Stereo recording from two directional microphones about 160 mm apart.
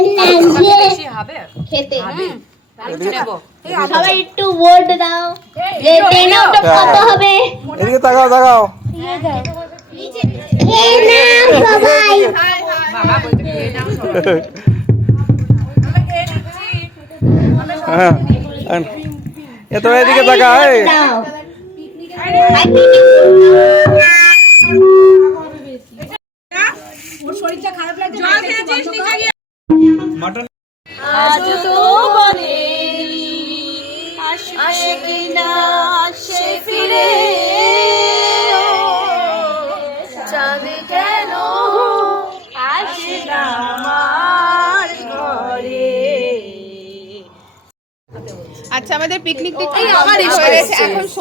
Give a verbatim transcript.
বেশি হবে খেতে সবাই একটু ভোট দাও টেন আউট অফ কত হবে এদিকে তাকাও তাকাও এই নাও সবাই বাবা বলতে এই নাও সবাই আমরা কে দিচ্ছি হ্যাঁ এত এদিকে তাকা এই ওর শরীরটা খারাপ লাগছে জল খেয়েছিস নিচে গিয়ে মটন আজ তো বনেলি আসে কিনা আসে ফিরে চাঁদ কেন আসে না আমার ঘরে আচ্ছা আমাদের পিকনিক টিকনিক আমার হয়ে গেছে এখন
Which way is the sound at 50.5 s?
30° right (ahead or behind).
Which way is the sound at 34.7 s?
15° right (ahead or behind).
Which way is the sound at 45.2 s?
10° right (ahead or behind).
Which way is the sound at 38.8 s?
50° left (ahead or behind).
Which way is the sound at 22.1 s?
15° left (ahead or behind).